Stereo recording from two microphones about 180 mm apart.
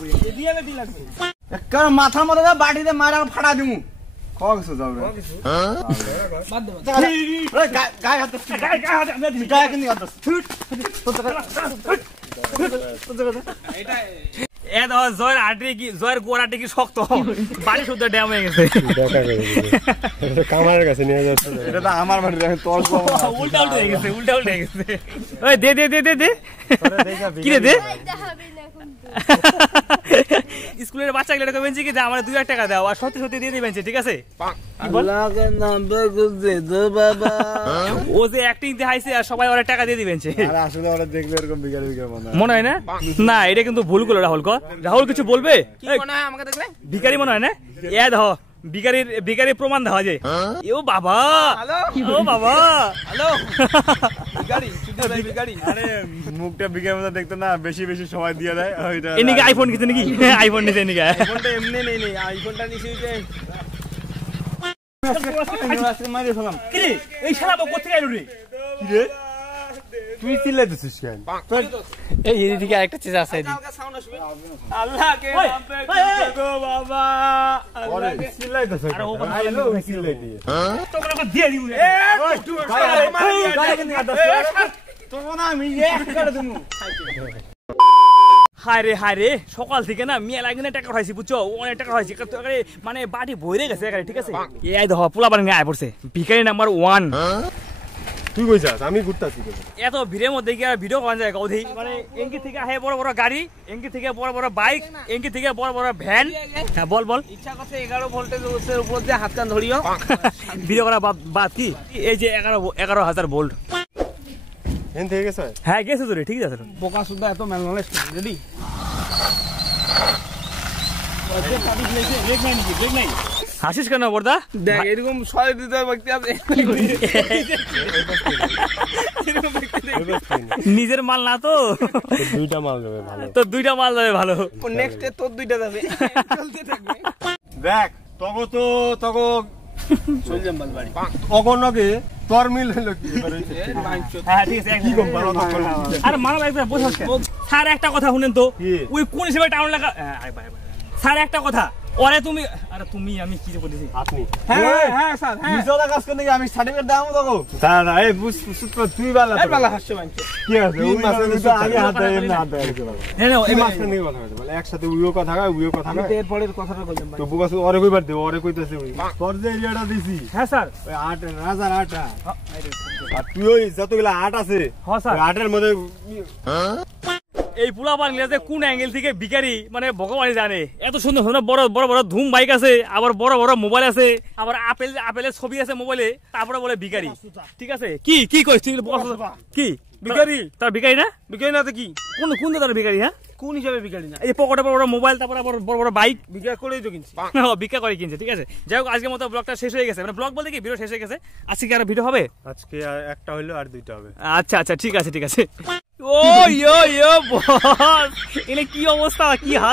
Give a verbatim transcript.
ये दिए बेटी लगबे एकर माथा मरे दे बाटी दे मारा फाड़ा दिमु खो के सो जाऊ रे हां मत दे अरे काय हाथ काय काय हाथ मैं काय के नहीं हाथ तो तो এটা এ তো জয়ের আটি কি জয়ের গোড়াটি কি শক্ত বাড়ি শুদ্ধ ড্যাম হয়ে গেছে এটা কামারের কাছে নিয়ে যাচ্ছে এটা তো আমার বাড়ি তোর উল্টা উল্টা হয়ে গেছে উল্টা উল্টা হয়ে গেছে ওই দে দে দে দে দে কি রে দে স্কুলের বাচ্চাগুলো কমেন্ট কি যে আমারে দুই হাজার টাকা দাও আর সত্যি সত্যি দিয়ে দিবেন ঠিক আছে আল্লাহকে নাম বেগুজে দে বাবা ও যে অ্যাক্টিং দেখাইছে আর সবাই ওরে টাকা দিয়ে দিবেন আর আসলে ওরা দেখলে এরকম বিগার বিগার মনে হয় মনে হয় না না এটা কিন্তু ভুল করলো রাহুল কর রাহুল কিছু বলবে কি মনে হয় আমাকে দেখলে ভিখারি মনে হয় না এ দেখো ভিখারির ভিখারির প্রমাণ দেওয়া যায় ও বাবা হ্যালো ও বাবা হ্যালো ভিখারি শুধু ভিখারি আরে মুখটা ভিখারির মতো দেখতে না বেশি বেশি সময় দিয়ে দেয় ওইটা এনিকে আইফোন কিছে নাকি আইফোন নিছে এনিকে আইফোনটা এমনি নেই নেই আইফোনটা নিছে যে আজকে মারি ফেলাম কি রে এই শালা বক কোথায় আইলো রে কি রে তুই চিল্লাই দিছিস কেন এই এদিকে আরেকটা চিজ আছে এদিকে সাউন্ড আসবে আল্লাহকে নাম পে গো বাবা আল্লাহকে চিল্লাই দিছিস আরে ও কথা হলো চিল্লাই দিয়ে হ্যাঁ তোমরা দিয়ে দিও এ তুই গায়ে গায়ে কেন আদা তো না আমি এক করে দিমু হায় রে হায় রে সকাল থেকে না মেলা কিনে টাকা খাইছি বুঝছো অনেক টাকা খাইছি মানে বাটি ভরে গেছে এখানে ঠিক আছে এই দেখো পোলা বান গায়ে পড়ছে ভিখারি নাম্বার ওয়ান তুই কই যাস আমি ঘুরতাছি এত ভিড়ের মধ্যে কি আর ভিডিও কোন জায়গা ওদি মানে এঙ্গি থেকে আহে বড় বড় গাড়ি এঙ্গি থেকে বড় বড় বাইক এঙ্গি থেকে বড় বড় ভ্যান হ্যাঁ বল বল ইচ্ছা করছে এগারো ভোল্টেজ এর উপর দিয়ে হাত কান ধরিও ভিডিও করা বাদ কি এই যে এগারো এগারো হাজার ভোল্ট এন থেকে গেছে হ্যাঁ গেছে তো রে ঠিক আছে বোকা সুদা এত ম্যান নলেজ রেডি ওতে সাবিক লেছে ব্রেক নাই নাকি ব্রেক নাই হাসিস কেন বড়দা দেখ এরকম ছয় দিতে ব্যক্তি আছে নিজের মাল না তো দুইটা মাল যাবে ভালো তো দুইটা মাল যাবে ভালো নেক্সট এ তোর দুইটা যাবে চলতে থাকবে দেখ তগো তো তগো চললাম মাল বাড়ি অগনকে তোর মিল হলো কি হ্যাঁ ঠিক আছে কি কম ভালো আরে মাল একবার বসছ স্যার একটা কথা শুনেন তো ওই কোন হিসেবে টাউন লাগা আরে ভাই স্যার একটা কথা ওরে তুমি আরে তুমি আমি কি বলেছি আপনি হ্যাঁ হ্যাঁ স্যার হ্যাঁ বিজলা কাজ করতে আমি সার্টিফিকেট দাও তো দাদা এই বুঝ সুত তুই বালা এই বালা হাসছে মানছে কি আছে ওই মাসে তো আগে হাত দেয় না হাত দেয় না না এই মাসে নিয়ে কথা বলে বলে একসাথে উইও কথা কয় উইও কথা কয় এর পরের কথাটা বললাম ভাই তো বুকাস ওরে কইবার দে ওরে কইতাছে ওই তোর যে এরিয়াটা দিছি হ্যাঁ স্যার ওই আট হাজার আট আর তুই ওই যতগুলা আট আছে হ্যাঁ স্যার আটের মধ্যে হ্যাঁ এই পুলা বাংলাতে কোন অ্যাঙ্গেল থেকে ভিখারি মানে ভগবানই জানে এত সুন্দর সুন্দর বড় বড় বড় ধুম বাইক আছে আবার বড় বড় মোবাইল আছে আবার আপেল আপেলের ছবি আছে মোবাইলে তারপরে বলে ভিখারি ঠিক আছে কি কি কইছ তুই কি ভিখারি তার ভিখারি না ভিখারি না তো কি কোন কোন তার ভিখারি হ্যাঁ কোন হিসাবে ভিখারি না এই পকেটে বড় বড় মোবাইল তারপরে আবার বড় বড় বাইক ভিক্ষা করেই তো কিনছে হ্যাঁ ভিক্ষা করে কিনছে ঠিক আছে যাই হোক আজকের মতো ব্লগটা শেষ হয়ে গেছে মানে ব্লগ বলতে কি ভিডিও শেষ হয়ে গেছে আজকে কি আর ভিডিও হবে আজকে একটা হলো আর দুইটা হবে আচ্ছা আচ্ছা ঠিক আছে ঠিক আছে ও ইয়ো ইয়ো বস এলে কি অবস্থা কি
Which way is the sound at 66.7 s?
10° left (ahead or behind).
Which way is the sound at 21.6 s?
Centre (ahead or behind).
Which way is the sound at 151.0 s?
Centre (ahead or behind).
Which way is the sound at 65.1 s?
Centre (ahead or behind).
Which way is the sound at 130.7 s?
15° left (ahead or behind).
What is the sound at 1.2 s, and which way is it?
A man's voice, 10° right (ahead or behind).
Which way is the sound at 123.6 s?
10° right (ahead or behind).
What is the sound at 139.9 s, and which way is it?
Speech, 5° right (ahead or behind).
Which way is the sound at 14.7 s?
Centre (ahead or behind).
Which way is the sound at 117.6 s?
Centre (ahead or behind).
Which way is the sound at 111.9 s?
5° right (ahead or behind).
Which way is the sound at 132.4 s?
30° left (ahead or behind).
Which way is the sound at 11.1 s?
20° right (ahead or behind).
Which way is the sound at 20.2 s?
45° right (ahead or behind).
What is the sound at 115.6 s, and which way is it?
A man's voice, 10° left (ahead or behind).